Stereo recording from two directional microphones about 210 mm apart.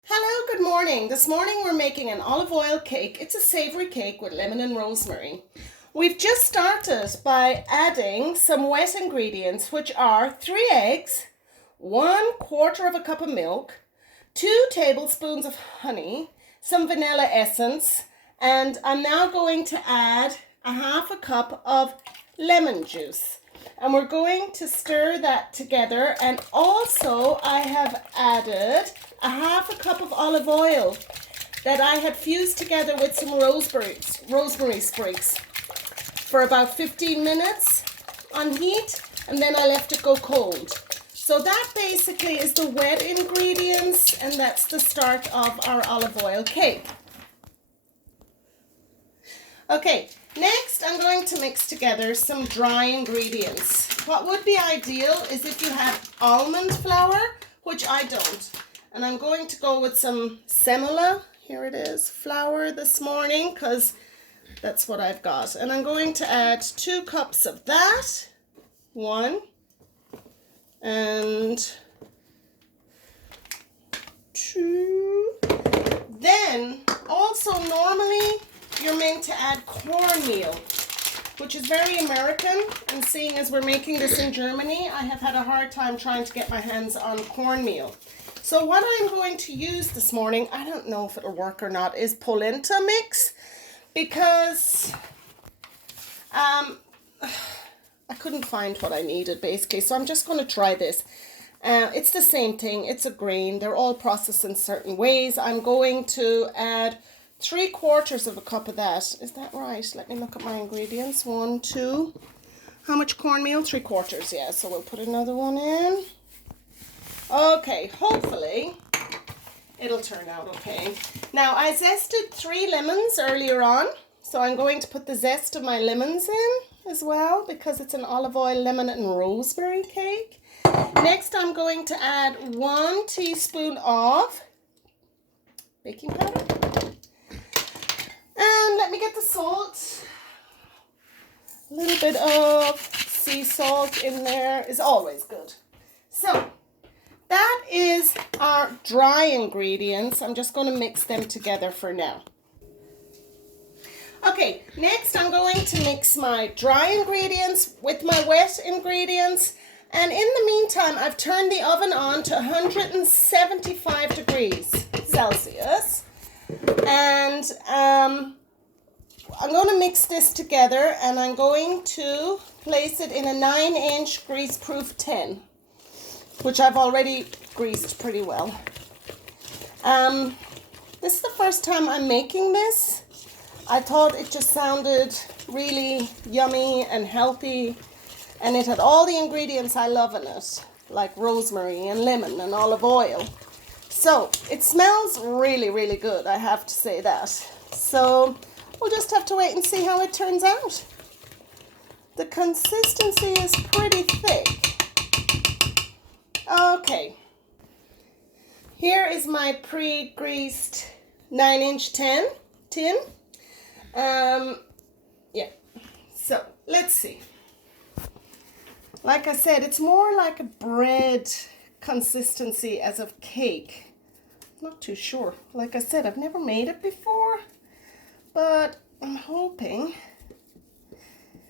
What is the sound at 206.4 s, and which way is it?
Speech, 15° left (ahead or behind).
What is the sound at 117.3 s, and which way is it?
Speech, 25° left (ahead or behind).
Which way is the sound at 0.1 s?
20° left (ahead or behind).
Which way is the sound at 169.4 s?
20° left (ahead or behind).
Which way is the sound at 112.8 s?
40° left (ahead or behind).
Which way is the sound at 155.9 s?
20° left (ahead or behind).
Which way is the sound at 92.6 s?
10° left (ahead or behind).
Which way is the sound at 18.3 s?
15° left (ahead or behind).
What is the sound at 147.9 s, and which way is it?
Hands, 10° left (ahead or behind).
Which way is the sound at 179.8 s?
20° left (ahead or behind).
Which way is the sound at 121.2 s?
30° left (ahead or behind).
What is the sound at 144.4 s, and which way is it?
Hands, 15° left (ahead or behind).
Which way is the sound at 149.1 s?
20° left (ahead or behind).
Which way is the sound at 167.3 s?
30° left (ahead or behind).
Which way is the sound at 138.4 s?
25° left (ahead or behind).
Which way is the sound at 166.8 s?
50° left (ahead or behind).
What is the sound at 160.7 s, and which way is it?
Speech, 20° left (ahead or behind).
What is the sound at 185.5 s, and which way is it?
Speech, 20° left (ahead or behind).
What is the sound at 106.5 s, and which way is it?
Speech, 20° left (ahead or behind).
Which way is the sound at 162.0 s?
25° left (ahead or behind).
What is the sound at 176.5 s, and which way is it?
Speech, 20° left (ahead or behind).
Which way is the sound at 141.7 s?
15° left (ahead or behind).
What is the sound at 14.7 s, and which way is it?
A woman's voice, 20° left (ahead or behind).